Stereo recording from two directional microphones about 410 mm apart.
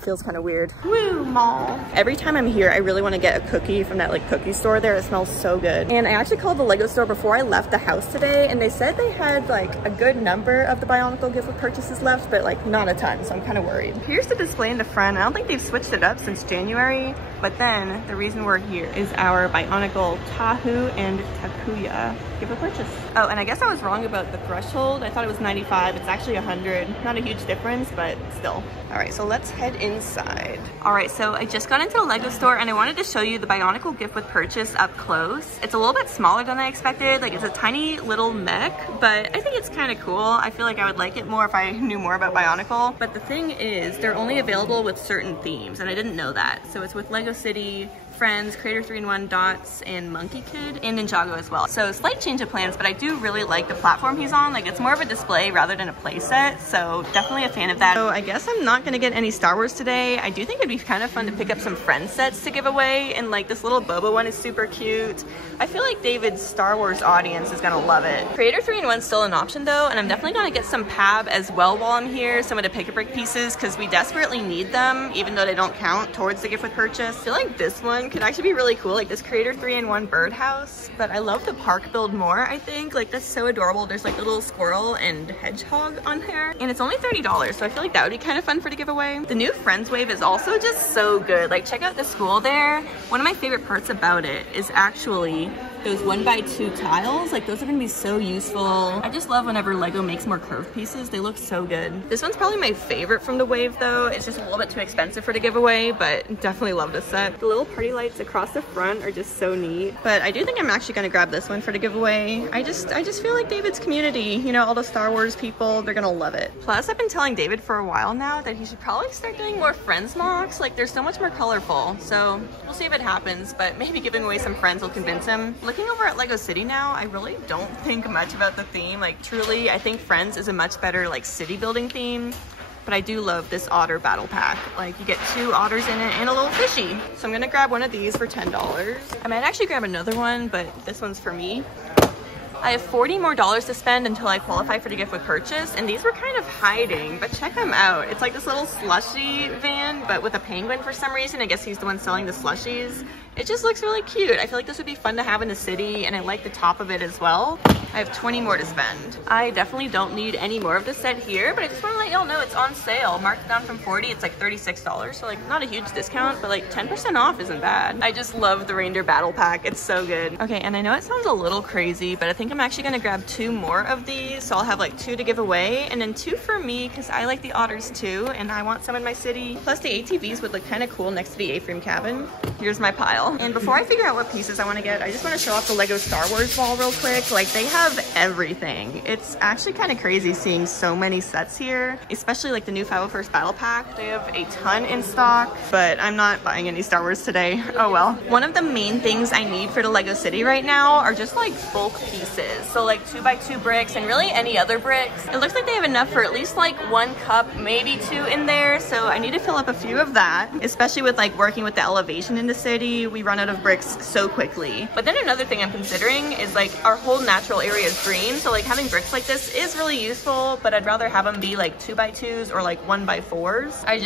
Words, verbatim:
Feels kind of weird. Woo, mall. Every time I'm here, I really want to get a cookie from that like cookie store there. It smells so good. And I actually called the Lego store before I left the house today, and they said they had like a good number of the Bionicle gift with purchases left, but like not a ton, so I'm kind of worried. Here's the display in the front. I don't think they've switched it up since January, but then the reason we're here is our Bionicle Tahu and Takuya gift with purchase. Oh, and I guess I was wrong about the threshold. I thought it was ninety-five. It's actually one hundred. Not a huge difference, but still. All right, so let's head inside. All right, so I just got into the Lego store and I wanted to show you the Bionicle gift with purchase up close. It's a little bit smaller than I expected. Like, it's a tiny little mech, but I think it's kind of cool. I feel like I would like it more if I knew more about Bionicle. But the thing is, they're only available with certain themes, and I didn't know that. So it's with Lego City, Friends, Creator three in one, Dots, and Monkey Kid, and Ninjago as well. So slight change of plans, but I do really like the platform he's on. Like, it's more of a display rather than a play set, so definitely a fan of that. So I guess I'm not gonna get any Star Wars today. I do think it'd be kind of fun to pick up some Friends sets to give away, and like this little Boba one is super cute. I feel like David's Star Wars audience is gonna love it. Creator three in one is still an option though, and I'm definitely gonna get some P A B as well while I'm here, some of the pick-a-brick pieces, because we desperately need them, even though they don't count towards the gift with purchase. I feel like this one could actually be really cool, like this Creator three in one birdhouse, but I love the park build more, I think. Like, that's so adorable. There's like a little squirrel and hedgehog on there, and it's only thirty dollars, so I feel like that would be kind of fun for the giveaway. The new Friends wave is also just so good. Like, check out the school there. One of my favorite parts about it is actually those one by two tiles. Like, those are gonna be so useful. I just love whenever Lego makes more curved pieces. They look so good. This one's probably my favorite from the wave though. It's just a little bit too expensive for the giveaway, but definitely love this set. The little party lights across the front are just so neat. But I do think I'm actually gonna grab this one for the giveaway. I just I just feel like David's community, you know, all the Star Wars people, they're gonna love it. Plus, I've been telling David for a while now that he should probably start doing more Friends mocks. Like, they're so much more colorful. So we'll see if it happens, but maybe giving away some Friends will convince him. Looking over at Lego City now, I really don't think much about the theme. Like, truly, I think Friends is a much better like city building theme. But I do love this otter battle pack. Like, you get two otters in it and a little fishy. So I'm gonna grab one of these for ten dollars. I might actually grab another one, but this one's for me. I have forty more dollars to spend until I qualify for the gift with purchase, and these were kind of hiding, but check them out. It's like this little slushy van, but with a penguin for some reason. I guess he's the one selling the slushies. It just looks really cute. I feel like this would be fun to have in the city, and I like the top of it as well. I have twenty more to spend. I definitely don't need any more of this set here, but I just want to let y'all know it's on sale. Marked down from forty, it's like thirty-six dollars, so like not a huge discount, but like ten percent off isn't bad. I just love the reindeer battle pack. It's so good. Okay, and I know it sounds a little crazy, but I think I'm actually gonna grab two more of these, so I'll have like two to give away, and then two for me, because I like the otters too, and I want some in my city. Plus the A T Vs would look kind of cool next to the A-frame cabin. Here's my pile. And before I figure out what pieces I want to get, I just want to show off the Lego Star Wars wall real quick. Like, they have everything. It's actually kind of crazy seeing so many sets here, especially like the new five oh first Battle Pack. They have a ton in stock, but I'm not buying any Star Wars today. Oh well. One of the main things I need for the Lego City right now are just like bulk pieces. So like two by two bricks and really any other bricks. It looks like they have enough for at least like one cup, maybe two in there. So I need to fill up a few of that, especially with like working with the elevation in the city. We run out of bricks so quickly. But then another thing I'm considering is like our whole natural area is green. So like having bricks like this is really useful, but I'd rather have them be like two by twos or like one by fours. I just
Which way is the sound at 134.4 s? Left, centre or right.
Centre.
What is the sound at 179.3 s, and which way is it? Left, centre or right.
A woman's voice, centre.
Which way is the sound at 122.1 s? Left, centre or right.
Centre.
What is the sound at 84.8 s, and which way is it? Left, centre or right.
A woman's voice, centre.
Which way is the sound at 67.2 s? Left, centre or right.
Centre.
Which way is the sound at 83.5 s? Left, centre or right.
Right.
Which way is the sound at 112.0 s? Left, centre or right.
Centre.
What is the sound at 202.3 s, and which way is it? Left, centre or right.
A woman's voice, centre.